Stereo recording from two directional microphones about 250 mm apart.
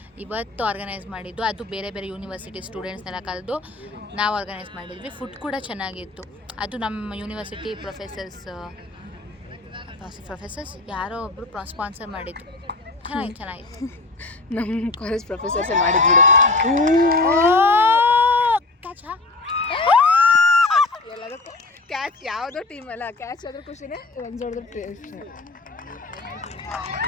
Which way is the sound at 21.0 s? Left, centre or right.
Centre.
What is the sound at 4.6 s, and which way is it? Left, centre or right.
Speech, centre.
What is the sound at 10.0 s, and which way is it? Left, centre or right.
Speech, centre.